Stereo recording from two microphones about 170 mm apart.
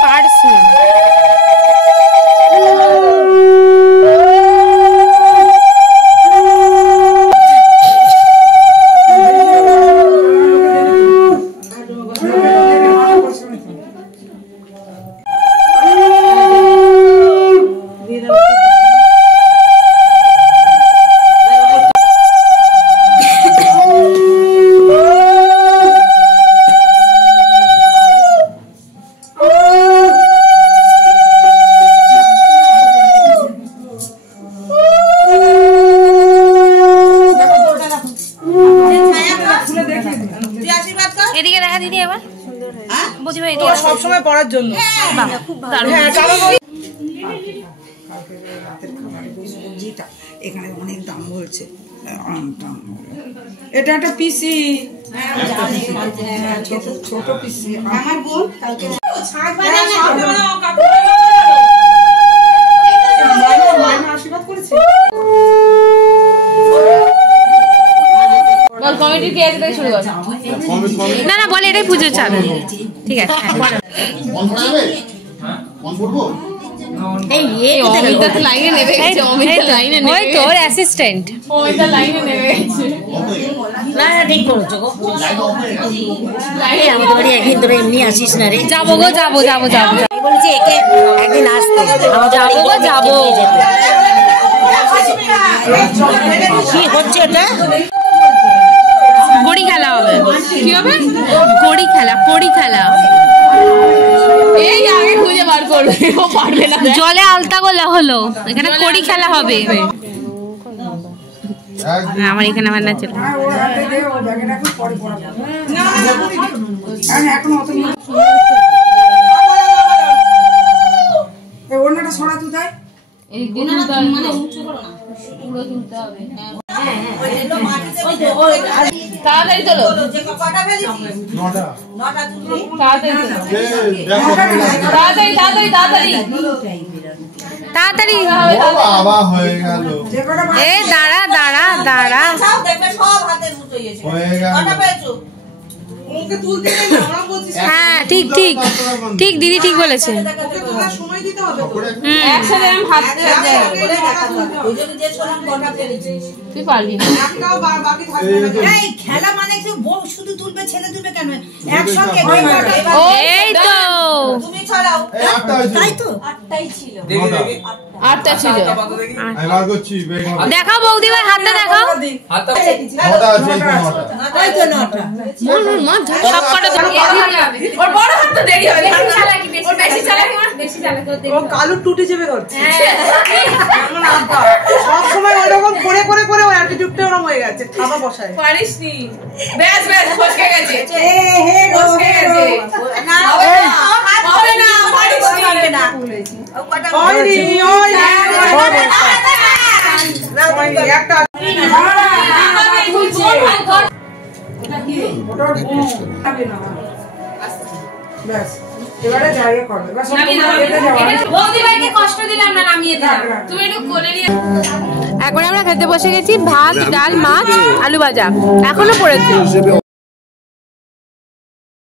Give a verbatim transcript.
Parts में। এদিকে দেখা দিদি আবার সুন্দর হয়েছে বুঝবে এটা সব সময় পড়ার জন্য খুব ভালো হ্যাঁ কারণ কালকে রাতের খাবার সবজিটা এখানে অনেক দাম হয়েছে এটা একটা পিসি হ্যাঁ জানি ছোট ছোট পিসি আমার বোন কালকে ছাদ বানানো ছাদ বানানো কাকু এইটা মাইনা আশীর্বাদ করেছে বল কমিটি কে আজকে শুরু কর না না বল এটাই পূজা চাবে ঠিক আছে কোন পড়াবে হ্যাঁ কোন পড়বো এই এই অমিতা তো লাইনে নেবে গেছে অমিতা লাইনে নেবে ওই তোর অ্যাসিস্ট্যান্ট অমিতা লাইনে নেবে গেছে না ঠিক করেছো গো লাইনে আমি তো বলি একদিন ধরে এমনি আসিস না রে যাবো গো যাবো যাবো যাবো আমি বলেছি একে একদিন আসতে আমরা যাবো গো যাবো কি হচ্ছে এটা কড়ি খেলা হবে কি হবে কড়ি খেলা কড়ি খেলা এই আগে খুঁজে বার করবে ও পারবে না জলে আলতা গোলা হলো এখানে কড়ি খেলা হবে আমার এখানে বান্না চলে না না এখন অত নিয়ে এই ওনাটা ছড়া তুই তাই এই দিন মানে উঁচু করো না পুরো তুলতে হবে হ্যাঁ হ্যাঁ ওই তো ওই তাড়াতাড়ি চলো যে কটা ফেলেছি নটা নটা তুলবি তাড়াতাড়ি তাড়াতাড়ি তাড়াতাড়ি তাড়াতাড়ি তাড়াতাড়ি বাবা হয়ে গেল এই দাঁড়া দাঁড়া দাঁড়া সব দেখবে সব হাতের মুঠো হয়েছে কটা পেয়েছো ওকে তুলতে নেই আমরা বলছি হ্যাঁ ঠিক ঠিক ঠিক দিদি ঠিক বলেছে ওকে তোমরা সময় দিতে হবে একসাথে আমি হাত দিয়ে যাই ওই যে যে ছোট কটা ফেলেছিস তুই পারবি না একটাও বাকি থাকবে না এই খেলা মানে কি বউ শুধু তুলবে ছেলে তুলবে কেন একসঙ্গে এই তো তুমি ছড়াও তাই তো আটটাই ছিল আটটা ছিল আমি বার করছি দেখাও বৌদি ভাই হাতটা দেখাও হাতটা নটা আছে নটা তাই তো নটা মন মন সব কটা ওর বড় হাতটা দেরি হয় বেশি চালাকি বেশি বেশি চালাকি বেশি চালাকি ও কালু টুটে যাবে করছে এমন আব্বা সব সময় ওরকম করে করে করে ওর অ্যাটিটিউডটা ওরকম হয়ে গেছে খাবা বসায় পারিসনি ব্যাস ব্যাস ফসকে গেছে এ হে ফসকে গেছে না হবে না পারিসনি হবে না ও কটা ওই ওই না একটা ব্যাস এবারে জায়গা করবে বাস বৌদি ভাইকে কষ্ট দিলাম না নামিয়ে দিলাম তুমি একটু কোলে নিয়ে এখন আমরা খেতে বসে গেছি ভাত ডাল মাছ আলু ভাজা এখনো পড়েছে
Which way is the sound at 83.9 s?
75° left (ahead or behind).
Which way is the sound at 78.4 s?
50° right (ahead or behind).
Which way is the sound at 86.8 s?
75° left (ahead or behind).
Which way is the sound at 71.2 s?
5° left (ahead or behind).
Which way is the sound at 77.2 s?
80° left.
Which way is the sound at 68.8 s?
45° right (ahead or behind).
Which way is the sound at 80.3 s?
15° left (ahead or behind).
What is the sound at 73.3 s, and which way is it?
A woman's voice, 40° left (ahead or behind).